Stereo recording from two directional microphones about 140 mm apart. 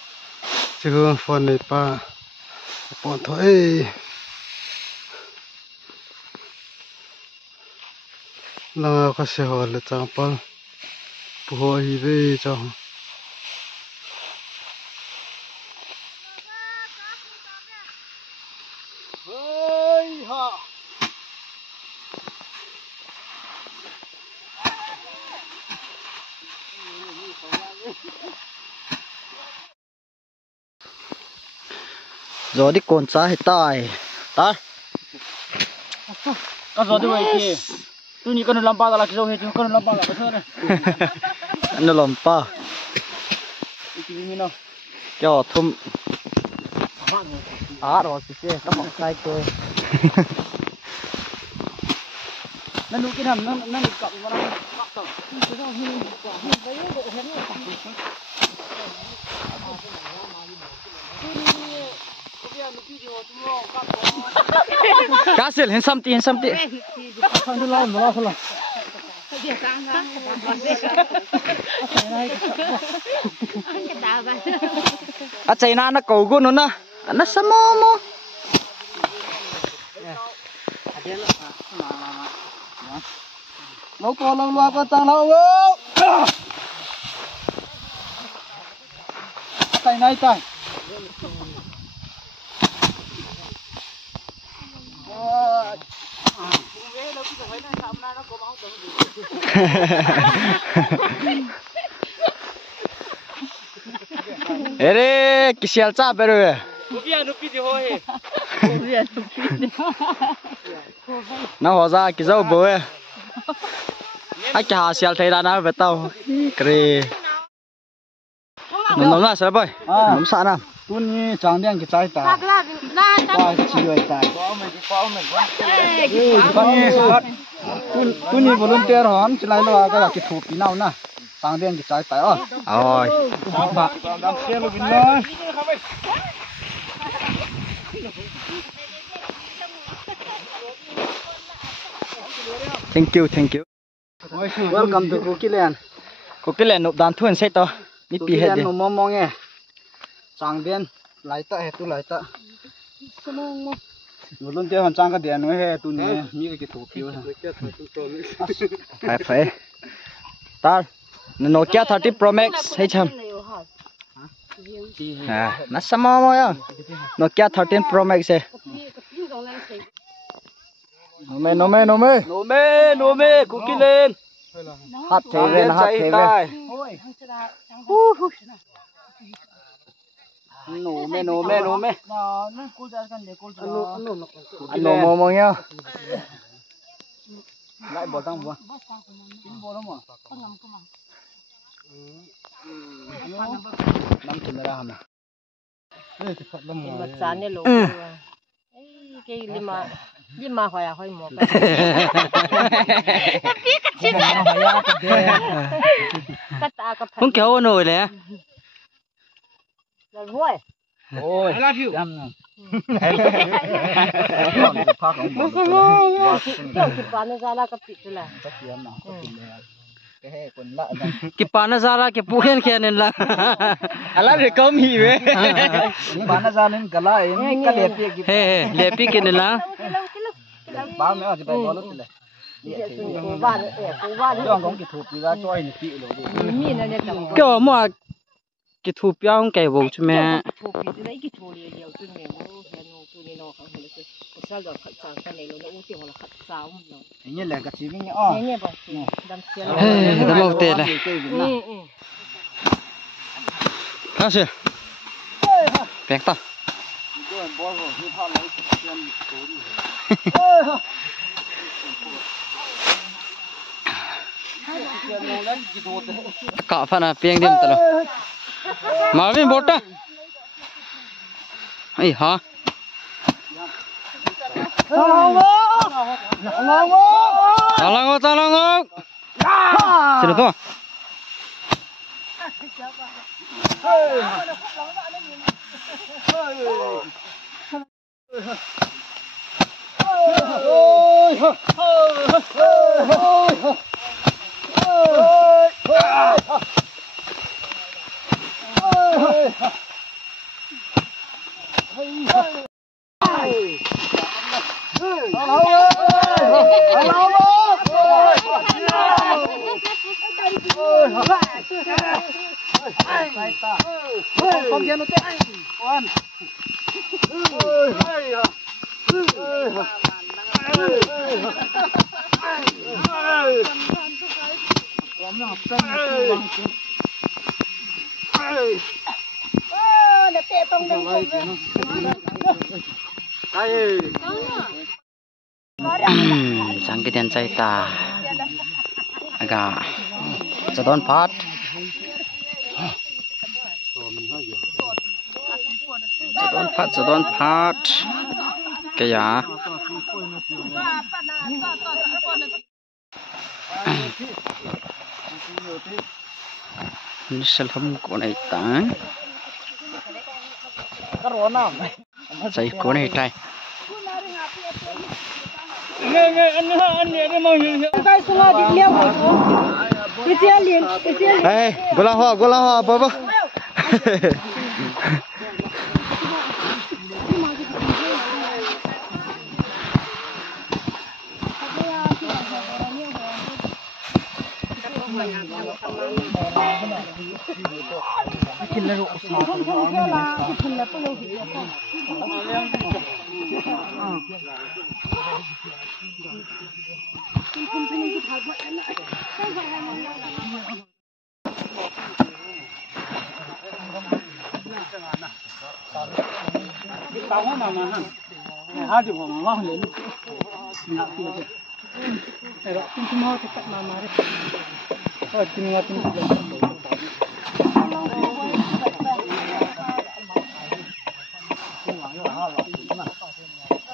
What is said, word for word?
지금 후안에 빠 본토에 나 가시 헐레 장빨 부호이베 장 어이하 gió đi cồn xa hết tài ta các gió đi vậy kì tôi nghĩ con làm ba là cái dâu hết chứ con làm ba là cái thơ này nó làm ba cho thum à rồi chị các bạn sai cười nó nuôi cái nằm nó nó cộng vào nó bắt tổng cái dâu như quả như đấy độ hết rồi cá sấu hen xăm tì hen xăm tì không được lo nữa không lo à chạy na nó cầu gun nó nó xăm mò mò nó còn lâu lâu còn tăng lâu chạy này chạy ere kisial cha beru ubia nupi di hoye ubia nupi na ho ra ki zau bo e ai cha sial thai ra na ve tao kre nó nó sao boy nó sao nào tuần trắng đen cái trái ta qua chỉ rồi ta tuần tuần này volunteer hòn chỉ lại là cái là cái thủ pin nào nè trắng đen cái trái ta rồi rồi bạn làm xe luôn bình rồi thank you thank you welcome to Cookieland Cookieland nộp đàn thuần sách to ní pi hết đi mong mong nghe trắng đen lại ta hết tu lại ta một lần tiêu hoàn trang cái đèn nói hết tu này như cái thủ tiêu phải phải ta Nokia thirty Pro Max hay chăng à nó sao mà à Nokia thirteen Pro Max ấy nome nome nome nome nome cookie lên hát thế lên hát thế lên nổ mê nổ mê nổ mê anh nổ mò mò nhá lại bỏ tăng vào năm chục là hàm mà chán này lỗ cái lima lima hoài à hoài mò không kéo nổi này là vui ôi I love you nó cái bán nó ra là cái thịt là cái quần lợn này cái bán nó ra là cái bún kia nên là là để cơm hì vậy bán nó ra nên cả lại cái đẹp kia cái đẹp kia nên là bao nữa thì phải bỏ lót này cái mà cái thu biang cái bộ chứ mẹ ini lah kat sini oh. Ini bang. Eh, dah mau teh dah. Kasih. Pek tak. Kak fana piang dia betul. Marvin bota. Ai ha. Talangok, talangok. Sini tu. Không gian nó tệ quan tệ tông đây sang cái đèn say ta agak sedon pat sedon pat sedon pat kayak ini selham ko này ta say ko này trai nghe nghe anh ha anh nghe đi mau nhìn cái sungai đi leo cái chia liền cái chia liền hey gola hoa gola hoa baba tahu mana han, ada orang lah ni, nak tu je. Erok pun semua tetap nama dia. Oh, cuma tu je.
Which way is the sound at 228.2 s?
15° left (ahead or behind).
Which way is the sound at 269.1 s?
5° left (ahead or behind).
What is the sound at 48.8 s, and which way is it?
Speech, centre (ahead or behind).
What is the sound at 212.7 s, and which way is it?
Speech, 90° right.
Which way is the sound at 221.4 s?
20° left (ahead or behind).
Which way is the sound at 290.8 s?
40° right (ahead or behind).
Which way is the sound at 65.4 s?
10° right (ahead or behind).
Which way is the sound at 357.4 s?
Centre (ahead or behind).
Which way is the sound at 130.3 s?
5° right (ahead or behind).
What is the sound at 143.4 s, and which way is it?
Speech, 5° right (ahead or behind).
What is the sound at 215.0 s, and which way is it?
Speech, 55° right (ahead or behind).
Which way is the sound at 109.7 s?
35° left (ahead or behind).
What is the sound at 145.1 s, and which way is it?
Speech, 10° left (ahead or behind).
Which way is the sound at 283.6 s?
20° right (ahead or behind).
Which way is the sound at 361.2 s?
35° right (ahead or behind).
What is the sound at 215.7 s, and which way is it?
Speech, 90° right.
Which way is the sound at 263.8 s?
5° right (ahead or behind).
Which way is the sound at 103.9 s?
55° right (ahead or behind).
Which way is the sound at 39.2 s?
20° left (ahead or behind).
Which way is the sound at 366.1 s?
90° right.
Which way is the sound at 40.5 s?
10° right (ahead or behind).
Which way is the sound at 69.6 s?
70° left (ahead or behind).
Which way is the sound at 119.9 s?
15° left (ahead or behind).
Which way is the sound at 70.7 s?
60° left (ahead or behind).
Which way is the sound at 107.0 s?
60° right (ahead or behind).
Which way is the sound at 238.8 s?
5° left (ahead or behind).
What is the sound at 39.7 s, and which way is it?
Speech, 85° left.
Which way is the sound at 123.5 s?
90° left.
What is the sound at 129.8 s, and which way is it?
Speech, 20° right (ahead or behind).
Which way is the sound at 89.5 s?
Centre (ahead or behind).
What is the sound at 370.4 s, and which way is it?
Speech, 65° left (ahead or behind).